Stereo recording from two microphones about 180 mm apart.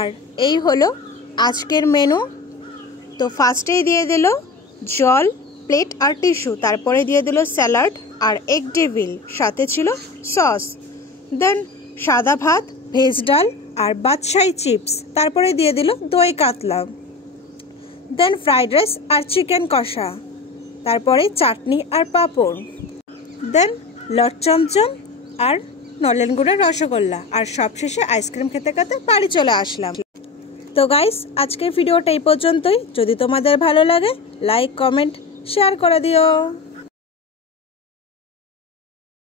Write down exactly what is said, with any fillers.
আর এই হলো আজকের মেনু। তো ফার্স্টেই দিয়ে দিল জল, প্লেট আর টিস্যু, তারপরে দিয়ে দিল স্যালাড আর এগ ডেভিল, সাথে ছিল সস, দেন সাদা ভাত, ভেজ ডাল আর বাদশাহী চিপস, তারপরে দিয়ে দিল দই কাতলা, দেন ফ্রাইড রাইস আর চিকেন কষা, তারপরে চাটনি আর পাঁপড়, দেন লট চমচম আর নলেন গুড়ের রসগোল্লা, আর সবশেষে আইসক্রিম খেতে খেতে বাড়ি চলে আসলাম। তো গাইস, আজকের ভিডিওটা এই পর্যন্তই। যদি তোমাদের ভালো লাগে লাইক, কমেন্ট, শেয়ার করে দিও।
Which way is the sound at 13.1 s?
30° left (ahead or behind).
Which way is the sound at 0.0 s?
25° left (ahead or behind).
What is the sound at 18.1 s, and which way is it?
A woman's voice, 30° left (ahead or behind).